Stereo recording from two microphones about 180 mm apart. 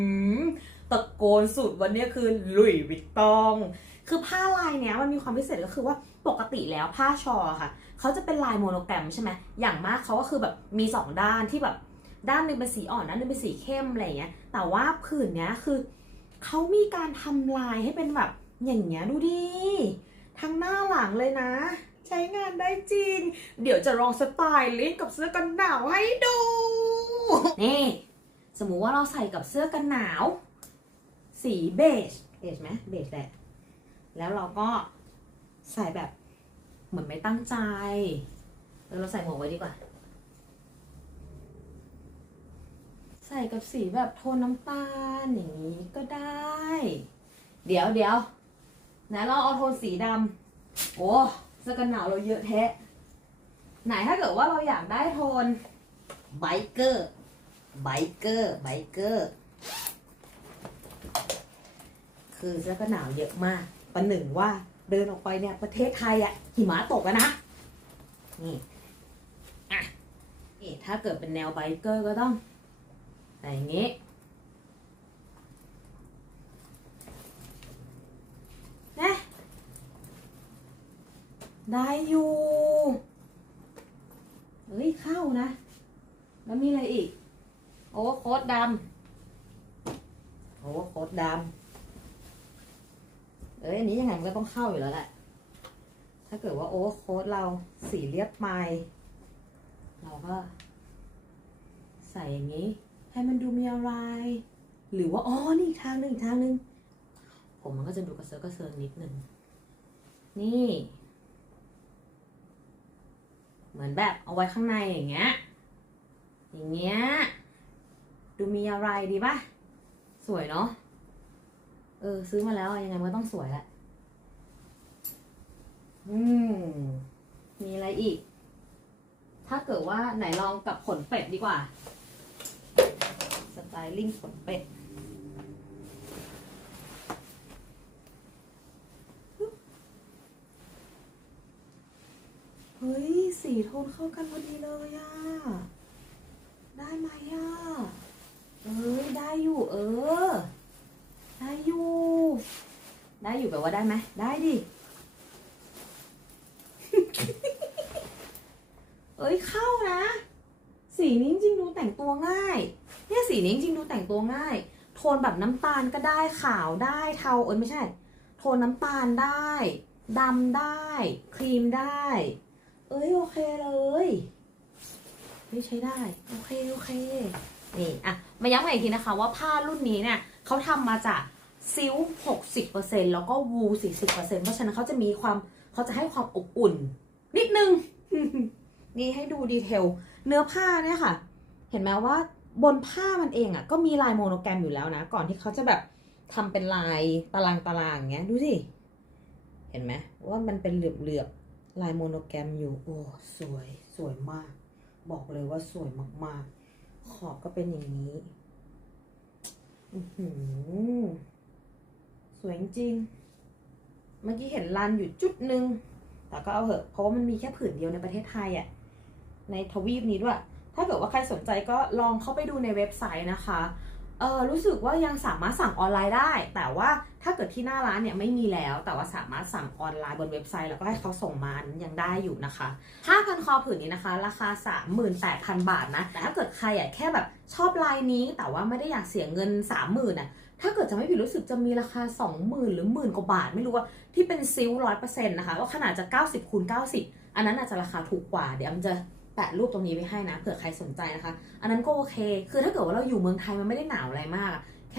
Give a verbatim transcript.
ตะโกนสุดวันนี้คือลุยวิตตองคือผ้าลายเนี้ยมันมีความพิเศษก็คือว่าปกติแล้วผ้าชอค่ะเขาจะเป็นลายโมโนแกรมใช่ไหมอย่างมากเขาก็คือแบบมีสองด้านที่แบบด้านนึงเป็นสีอ่อนด้านนึงเป็นสีเข้มอะไรเงี้ยแต่ว่าผืนเนี้ยคือเขามีการทำลายให้เป็นแบบอย่างเงี้ยดูดิทั้งหน้าหลังเลยนะใช้งานได้จริงเดี๋ยวจะลองสไตล์ลิงก์กับเสื้อกันหนาวให้ดูนี่สมมุติว่าเราใส่กับเสื้อกันหนาวสีเบจเบจไหมเบจแหละแล้วเราก็ใส่แบบเหมือนไม่ตั้งใจแล้วเราใส่หมวกไว้ดีกว่าใส่กับสีแบบโทนน้ำตาลอย่างนี้ก็ได้เดี๋ยวเดี๋ยวนะเราเอาโทนสีดำโอ้เสื้อกันหนาวเราเยอะแท้ไหนถ้าเกิดว่าเราอยากได้โทนไบเกอร์ไบเกอร์ไบเกอร์คือเสื้อกันหนาวเยอะมากประหนึ่งว่าเดินออกไปเนี่ยประเทศไทยอะหิมะตกอะนะนี่อ่ะนี่ถ้าเกิดเป็นแนวไบเกอร์ก็ต้องอย่างงี้นะได้อยู่เฮ้ยเข้านะแล้วมีอะไรอีกโอเวอร์โค้ทดำโอเวอร์โค้ทดำเอ้ยอันนี้ยังไงมันก็ต้องเข้าอยู่แล้วแหละถ้าเกิดว่าโอเวอร์โค้ทเราสีเรียบไปเราก็ใส่อย่างนี้ให้มันดูมีอะไรหรือว่าอ๋อนี่อีกทางหนึ่งอีกทางหนึ่งผมมันก็จะดูกระเซาะกระเซิงนิดหนึ่งนี่เหมือนแบบเอาไว้ข้างในอย่างเงี้ยอย่างเงี้ยดูมีอะไรดีป่ะสวยเนาะเออซื้อมาแล้วยังไงมันก็ต้องสวยแหละอืมมีอะไรอีกถ้าเกิดว่าไหนลองกับขนเป็ดดีกว่าสไตลิ่งขนเป็ดเฮ้ยสีโทนเข้ากันพอดีเลยอ่ะได้ไหมอ่ะเอ้ยได้อยู่เออได้อยู่ได้อยู่แบบว่าได้ไหมได้ดิ เอ้ยเข้านะสีนี้จริงดูแต่งตัวง่ายเนี่ยสีนี้จริงดูแต่งตัวง่ายโทนแบบน้ำตาลก็ได้ขาวได้เทาเอ้ยไม่ใช่โทนน้ำตาลได้ดำได้ครีมได้เอ้ยโอเคเลยไม่ใช้ได้โอเคโอเคนี่อ่ะมาย้ำกันอีกทีนะคะว่าผ้ารุ่นนี้เนี่ยเขาทำมาจากซิลค์ หกสิบเปอร์เซ็นต์ แล้วก็วูล สี่สิบเปอร์เซ็นต์ เพราะฉะนั้นเขาจะมีความเขาจะให้ความอบอุ่นนิดนึง นี่ให้ดูดีเทลเนื้อผ้าเนี่ยค่ะเห็นไหมว่าบนผ้ามันเองอ่ะก็มีลายโมโนแกรมอยู่แล้วนะก่อนที่เขาจะแบบทำเป็นลายตารางตารางอย่างเงี้ยดูสิเห็นไหมว่ามันเป็นเหลือบๆลายโมโนแกรมอยู่โอ้สวยสวยมากบอกเลยว่าสวยมากๆขอบก็เป็นอย่างนี้อื้อหือสวยจริงเมื่อกี้เห็นลานอยู่จุดนึงแต่ก็เอาเหอะเพราะว่ามันมีแค่ผืนเดียวในประเทศไทยอ่ะในทวีปนี้ด้วยถ้าเกิดว่าใครสนใจก็ลองเข้าไปดูในเว็บไซต์นะคะเออรู้สึกว่ายังสามารถสั่งออนไลน์ได้แต่ว่าถ้าเกิดที่หน้าร้านเนี่ยไม่มีแล้วแต่ว่าสามารถสั่งออนไลน์บนเว็บไซต์แล้วก็ให้เขาส่งมายังได้อยู่นะคะผ้าพันคอผืนนี้นะคะราคา สามหมื่นแปดพัน บาทนะแต่ถ้าเกิดใครอ่ะแค่แบบชอบลายนี้แต่ว่าไม่ได้อยากเสียเงิน สามหมื่น อ่ะถ้าเกิดจะไม่ผิดรู้สึกจะมีราคา สองหมื่น หรือหมื่นกว่าบาทไม่รู้ว่าที่เป็นซิล ร้อยเปอร์เซ็นต์ นะคะก็ขนาดจะเก้าสิบคูณเก้าสิบอันนั้นอาจจะราคาถูกกว่าเดี๋ยวมันจะแปะรูปตรงนี้ไว้ให้นะเผื่อใครสนใจนะคะอันนั้นก็โอเคคือถ้าเกิดว่าเราอยู่เมืองไทยมันไม่ได้หนาวอะไรมาก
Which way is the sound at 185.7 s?
15° left (ahead or behind).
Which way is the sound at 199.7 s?
35° left (ahead or behind).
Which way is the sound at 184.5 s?
5° left (ahead or behind).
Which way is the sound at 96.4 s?
15° left (ahead or behind).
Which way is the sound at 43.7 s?
5° left (ahead or behind).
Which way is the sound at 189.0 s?
10° left (ahead or behind).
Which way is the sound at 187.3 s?
15° left (ahead or behind).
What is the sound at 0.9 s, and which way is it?
Speech, 15° left (ahead or behind).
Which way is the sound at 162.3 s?
10° left (ahead or behind).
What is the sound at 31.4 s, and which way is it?
A woman's voice, 10° left (ahead or behind).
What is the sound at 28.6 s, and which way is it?
A woman's voice, 5° left (ahead or behind).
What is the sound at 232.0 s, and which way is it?
Speech, 5° left (ahead or behind).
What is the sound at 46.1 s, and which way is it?
Speech, 5° left (ahead or behind).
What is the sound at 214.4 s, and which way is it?
A woman's voice, 10° left (ahead or behind).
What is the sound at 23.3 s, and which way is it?
A woman's voice, 10° left (ahead or behind).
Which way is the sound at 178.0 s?
10° left (ahead or behind).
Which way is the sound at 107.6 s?
5° left (ahead or behind).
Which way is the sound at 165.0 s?
5° left (ahead or behind).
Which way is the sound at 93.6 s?
15° left (ahead or behind).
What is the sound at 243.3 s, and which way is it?
Speech, 15° left (ahead or behind).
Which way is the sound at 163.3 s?
Centre (ahead or behind).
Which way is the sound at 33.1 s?
Centre (ahead or behind).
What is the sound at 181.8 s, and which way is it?
A woman's voice, 15° left (ahead or behind).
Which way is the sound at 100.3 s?
15° left (ahead or behind).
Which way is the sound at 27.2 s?
20° left (ahead or behind).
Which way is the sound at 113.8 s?
15° left (ahead or behind).